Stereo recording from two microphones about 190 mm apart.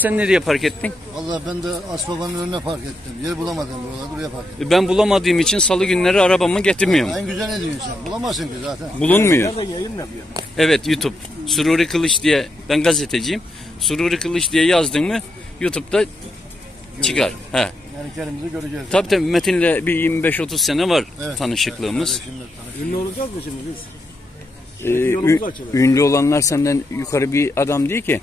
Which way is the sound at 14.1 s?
5° left (ahead or behind).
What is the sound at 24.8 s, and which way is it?
A man's voice, 15° left (ahead or behind).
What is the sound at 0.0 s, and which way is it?
A man's voice, 5° right (ahead or behind).